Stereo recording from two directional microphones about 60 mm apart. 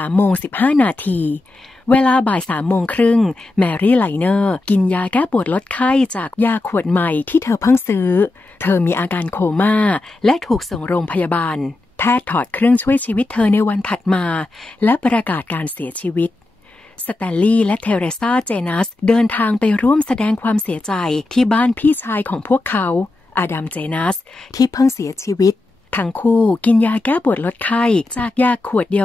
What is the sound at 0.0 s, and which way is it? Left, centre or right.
A woman's voice, left.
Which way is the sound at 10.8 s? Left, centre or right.
Left.